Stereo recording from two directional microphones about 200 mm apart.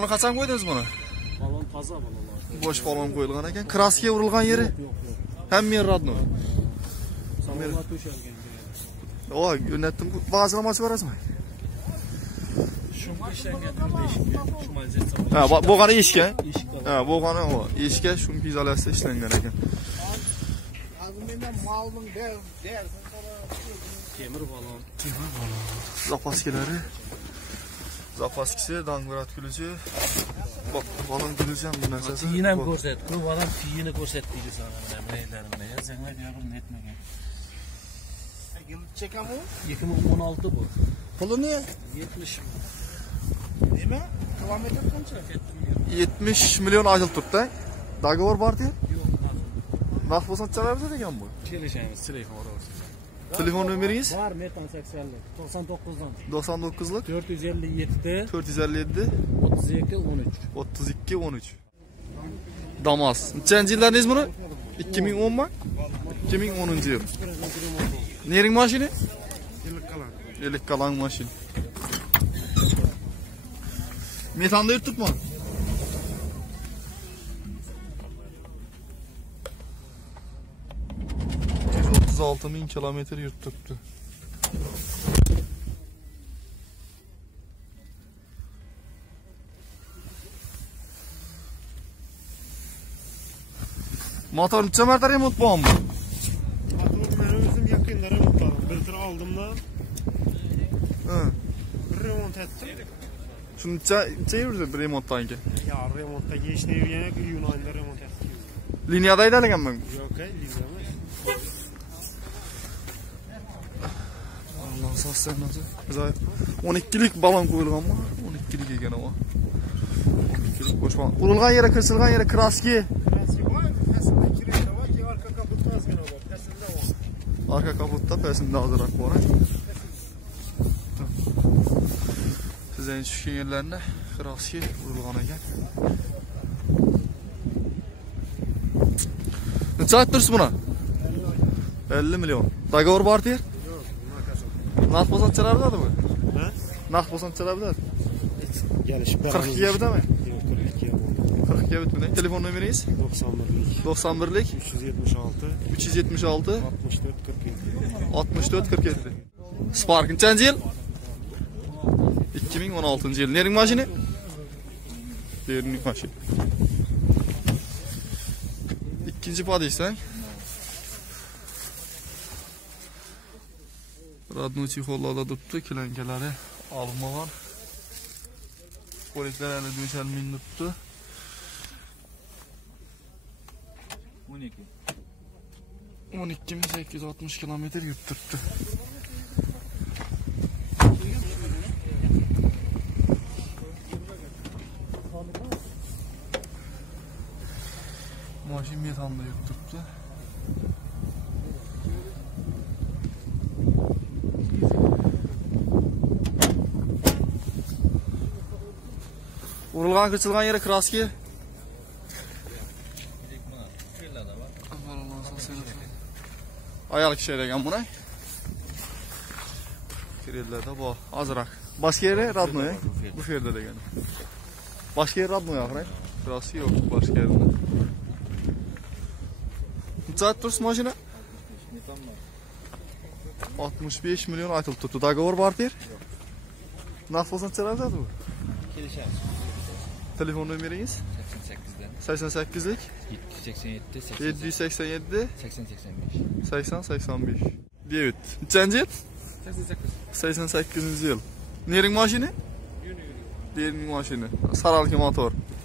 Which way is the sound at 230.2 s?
Centre (ahead or behind).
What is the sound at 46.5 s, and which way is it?
A man's voice, 5° left (ahead or behind).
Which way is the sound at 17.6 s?
10° left (ahead or behind).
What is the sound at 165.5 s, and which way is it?
Speech, 10° left (ahead or behind).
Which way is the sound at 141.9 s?
10° left (ahead or behind).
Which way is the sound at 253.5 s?
10° left (ahead or behind).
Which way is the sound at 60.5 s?
5° left (ahead or behind).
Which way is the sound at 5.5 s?
5° right (ahead or behind).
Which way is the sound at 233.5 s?
10° left (ahead or behind).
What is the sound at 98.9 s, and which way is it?
Vehicle, 35° left (ahead or behind).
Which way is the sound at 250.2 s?
10° left (ahead or behind).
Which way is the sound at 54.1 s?
50° right (ahead or behind).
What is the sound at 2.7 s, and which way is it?
Speech, centre (ahead or behind).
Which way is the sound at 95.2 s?
35° left (ahead or behind).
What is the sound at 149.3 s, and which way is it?
Speech, 5° left (ahead or behind).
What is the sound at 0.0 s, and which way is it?
Speech, 5° right (ahead or behind).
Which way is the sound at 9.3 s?
10° left (ahead or behind).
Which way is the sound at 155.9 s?
5° left (ahead or behind).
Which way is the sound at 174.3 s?
5° right (ahead or behind).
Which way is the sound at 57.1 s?
50° right (ahead or behind).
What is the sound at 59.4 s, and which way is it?
Speech, 50° right (ahead or behind).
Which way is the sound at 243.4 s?
60° left (ahead or behind).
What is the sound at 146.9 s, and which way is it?
Speech, 5° left (ahead or behind).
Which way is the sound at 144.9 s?
10° left (ahead or behind).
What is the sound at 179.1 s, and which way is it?
Speech, 15° left (ahead or behind).